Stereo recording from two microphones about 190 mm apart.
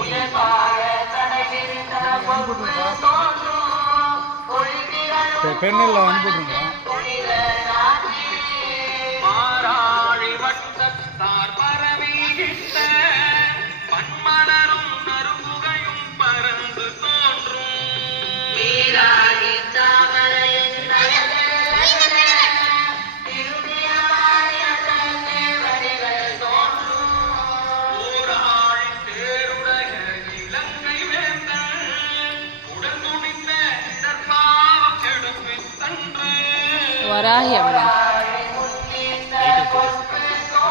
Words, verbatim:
பெண்ணில் அனுப்பிடுங்க. பன்மலரும் நறுமுகையும் பறந்து தோன்றும் வராகி அம்மன்.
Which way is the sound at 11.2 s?
50° left (ahead or behind).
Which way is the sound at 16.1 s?
80° left.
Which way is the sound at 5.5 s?
30° right (ahead or behind).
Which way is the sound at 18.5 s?
85° left.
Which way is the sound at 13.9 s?
75° left (ahead or behind).